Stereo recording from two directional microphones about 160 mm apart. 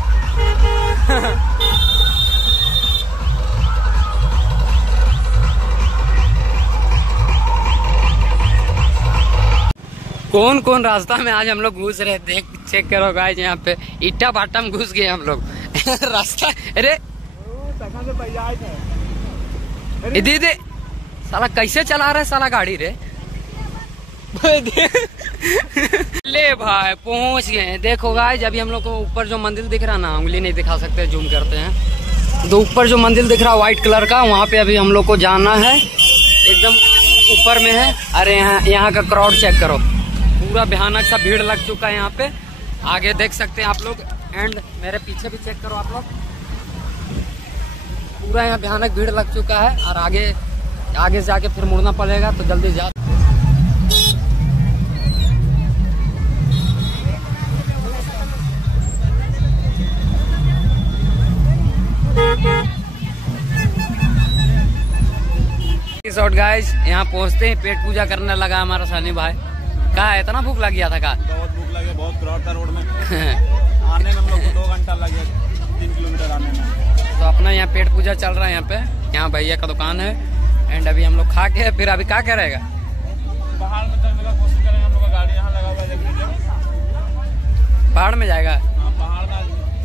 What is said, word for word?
कौन कौन रास्ता में आज हम लोग घुस रहे, देख चेक करो गाइस, यहाँ पे इट्टा भाटा में घुस गए हम लोग। रास्ता अरे दीदी साला कैसे चला रहा है साला गाड़ी रे। ले भाई पहुंच गए। देखो गाइस अभी हम लोग को ऊपर जो मंदिर दिख रहा ना, उंगली नहीं दिखा सकते, जूम करते हैं, तो ऊपर जो मंदिर दिख रहा व्हाइट कलर का, वहाँ पे अभी हम लोग को जाना है, एकदम ऊपर में है। अरे यहाँ यहाँ का क्राउड चेक करो, पूरा भयानक सा भीड़ लग चुका है यहाँ पे, आगे देख सकते हैं आप लोग, एंड मेरे पीछे भी चेक करो आप लोग, पूरा यहाँ भयानक भीड़ लग चुका है। और आगे आगे से आके फिर मुड़ना पड़ेगा, तो जल्दी जा। शॉट गाइस यहाँ पहुँचते ही पेट पूजा करने लगा हमारा सनी भाई। कहा इतना भूख लग गया था? का बहुत भूख लगे, बहुत क्राउड था रोड में। आने में हम लोग को दो घंटा लगे, तीन किलोमीटर आने में। तो अपना यहाँ पेट पूजा चल रहा है यहाँ पे, यहाँ भैया का दुकान है, एंड अभी हम लोग खा के फिर अभी क्या करेगा, पहाड़ में चढ़ने का कोशिश करेंगे। हम लोग का गाड़ी यहाँ लगा हुआ है, पहाड़ में जाएगा।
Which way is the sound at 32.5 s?
30° right (ahead or behind).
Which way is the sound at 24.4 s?
40° left (ahead or behind).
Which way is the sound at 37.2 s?
Centre (ahead or behind).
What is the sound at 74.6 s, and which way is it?
Speech, 30° left (ahead or behind).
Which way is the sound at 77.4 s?
25° left (ahead or behind).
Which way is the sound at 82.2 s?
10° left (ahead or behind).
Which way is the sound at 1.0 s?
15° left (ahead or behind).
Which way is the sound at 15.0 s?
5° left (ahead or behind).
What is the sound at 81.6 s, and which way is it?
A man's voice, 30° left (ahead or behind).